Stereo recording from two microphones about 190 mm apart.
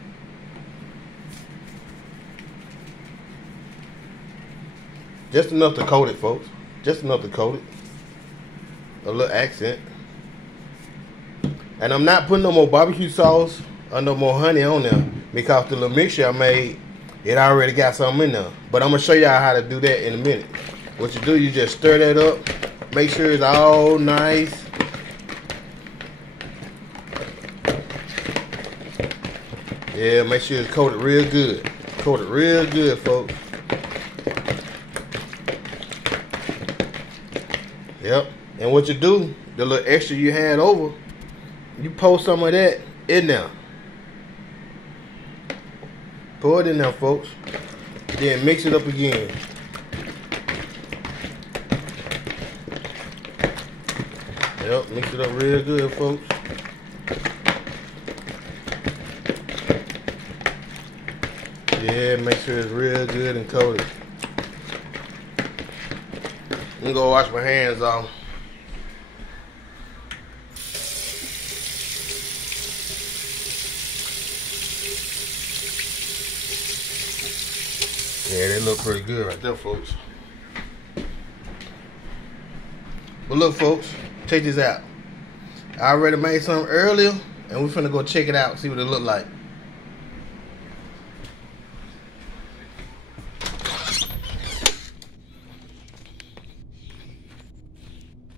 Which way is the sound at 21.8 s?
20° right (ahead or behind).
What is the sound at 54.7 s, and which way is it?
A man's voice, 10° right (ahead or behind).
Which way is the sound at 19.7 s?
20° right (ahead or behind).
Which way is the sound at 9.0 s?
10° right (ahead or behind).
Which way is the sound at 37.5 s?
15° right (ahead or behind).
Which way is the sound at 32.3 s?
15° right (ahead or behind).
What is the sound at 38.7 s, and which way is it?
Speech, 15° right (ahead or behind).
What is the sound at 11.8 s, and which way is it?
A man's voice, 15° right (ahead or behind).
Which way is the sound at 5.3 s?
20° right (ahead or behind).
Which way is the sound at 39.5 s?
10° right (ahead or behind).